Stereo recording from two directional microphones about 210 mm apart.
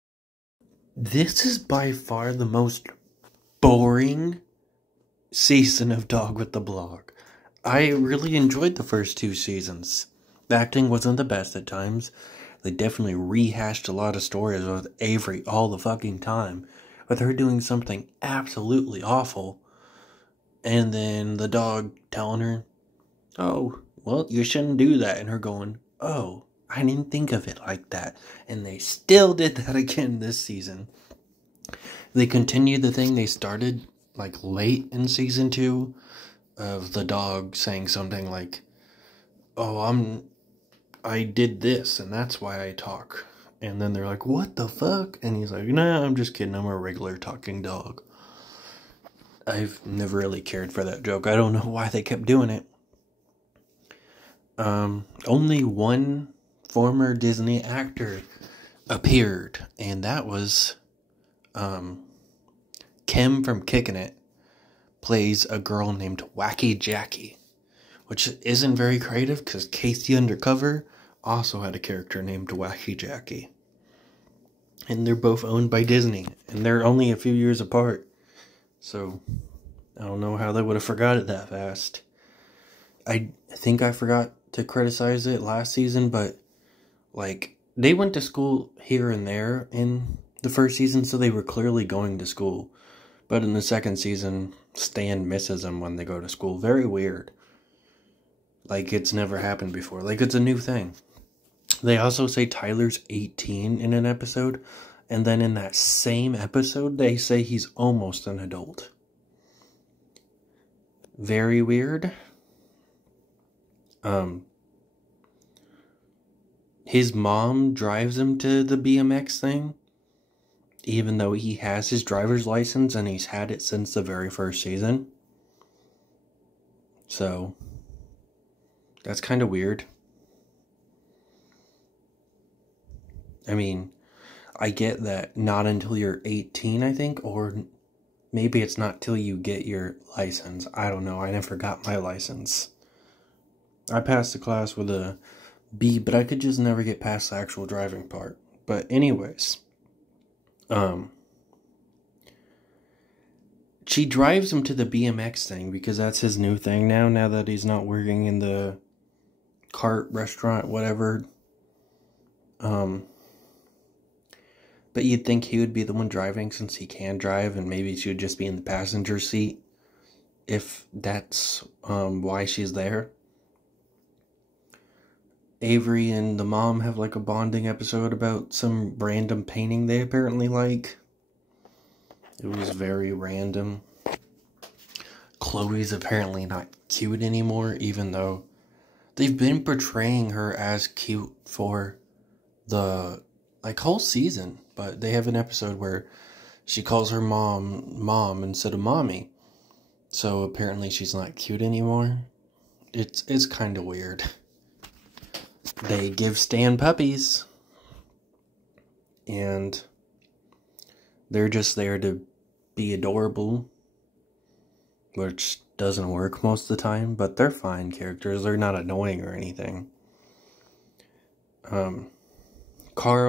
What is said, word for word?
This is by far the most boring season of Dog with the Blog. I really enjoyed the first two seasons. The acting wasn't the best at times. They definitely rehashed a lot of stories with Avery all the fucking time, with her doing something absolutely awful, and then the dog telling her, oh, well, you shouldn't do that, and her going, oh, I didn't think of it like that. And they still did that again this season. They continued the thing they started, like, late in season two, of the dog saying something like, oh, I'm, I did this, and that's why I talk. And then they're like, what the fuck? And he's like, nah, I'm just kidding, I'm a regular talking dog. I've never really cared for that joke. I don't know why they kept doing it. Um, only one former Disney actor appeared, and that was um, Kim from Kickin' It plays a girl named Wacky Jackie, which isn't very creative because Casey Undercover also had a character named Wacky Jackie. And they're both owned by Disney, and they're only a few years apart, so I don't know how they would have forgot it that fast. I think I forgot to criticize it last season, but like, they went to school here and there in the first season, so they were clearly going to school. But in the second season, Stan misses them when they go to school. Very weird. Like, it's never happened before. Like, it's a new thing. They also say Tyler's eighteen in an episode, and then in that same episode, they say he's almost an adult. Very weird. Um... His mom drives him to the B M X thing, even though he has his driver's license and he's had it since the very first season. So, that's kind of weird. I mean, I get that not until you're eighteen, I think, or maybe it's not till you get your license. I don't know, I never got my license. I passed the class with a B, but I could just never get past the actual driving part. But anyways, um, she drives him to the B M X thing because that's his new thing now, now that he's not working in the cart restaurant, whatever. Um, but you'd think he would be the one driving since he can drive, and maybe she would just be in the passenger seat if that's um, why she's there. Avery and the mom have like a bonding episode about some random painting they apparently like. It was very random. Chloe's apparently not cute anymore, even though they've been portraying her as cute for the like whole season. But they have an episode where she calls her mom mom instead of mommy. So apparently she's not cute anymore. It's it's kind of weird. They give Stan puppies, and they're just there to be adorable, which doesn't work most of the time, but they're fine characters. They're not annoying or anything. Um, Carl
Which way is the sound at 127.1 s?
10° left (ahead or behind).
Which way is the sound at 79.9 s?
Centre (ahead or behind).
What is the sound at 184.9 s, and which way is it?
Speech, centre (ahead or behind).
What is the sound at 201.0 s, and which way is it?
Speech, 20° right (ahead or behind).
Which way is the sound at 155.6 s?
20° left (ahead or behind).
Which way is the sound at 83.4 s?
15° left (ahead or behind).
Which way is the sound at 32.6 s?
10° left (ahead or behind).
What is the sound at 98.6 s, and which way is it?
Speech, 5° right (ahead or behind).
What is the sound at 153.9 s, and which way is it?
Speech, 5° left (ahead or behind).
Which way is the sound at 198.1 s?
20° right (ahead or behind).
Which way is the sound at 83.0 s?
Centre (ahead or behind).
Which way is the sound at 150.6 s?
5° left (ahead or behind).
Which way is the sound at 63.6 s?
5° right (ahead or behind).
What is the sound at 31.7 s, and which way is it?
Speech, 10° left (ahead or behind).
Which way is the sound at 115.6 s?
Centre (ahead or behind).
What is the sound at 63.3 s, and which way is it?
Speech, 5° left (ahead or behind).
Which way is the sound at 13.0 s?
Centre (ahead or behind).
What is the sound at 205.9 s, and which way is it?
Speech, 15° right (ahead or behind).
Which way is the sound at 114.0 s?
Centre (ahead or behind).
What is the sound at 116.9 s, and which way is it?
Speech, centre (ahead or behind).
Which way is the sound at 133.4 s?
5° left (ahead or behind).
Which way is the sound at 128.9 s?
Centre (ahead or behind).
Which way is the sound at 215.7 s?
10° left (ahead or behind).